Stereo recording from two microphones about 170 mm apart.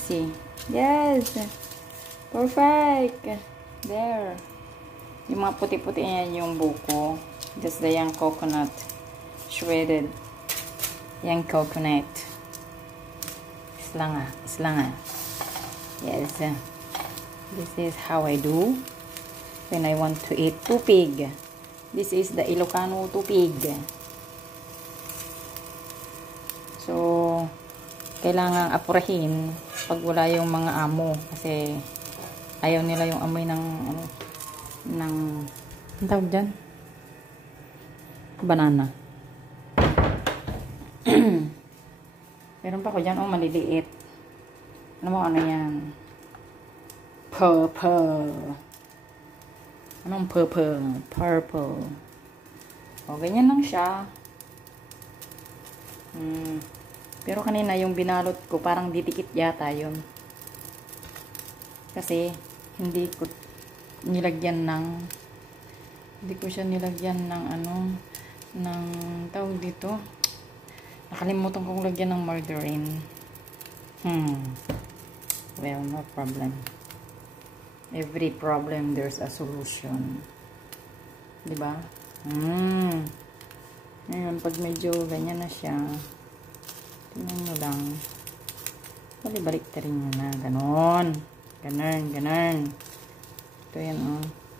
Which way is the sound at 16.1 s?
5° right (ahead or behind).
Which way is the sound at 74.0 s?
10° right (ahead or behind).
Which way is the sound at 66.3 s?
10° right (ahead or behind).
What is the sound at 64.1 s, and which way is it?
A woman's voice, 5° right (ahead or behind).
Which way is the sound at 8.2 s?
5° right (ahead or behind).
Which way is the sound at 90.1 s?
5° left (ahead or behind).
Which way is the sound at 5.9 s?
Centre (ahead or behind).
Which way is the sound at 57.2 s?
Centre (ahead or behind).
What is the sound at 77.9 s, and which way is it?
A woman's voice, 5° left (ahead or behind).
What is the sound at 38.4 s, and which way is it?
Speech, 15° right (ahead or behind).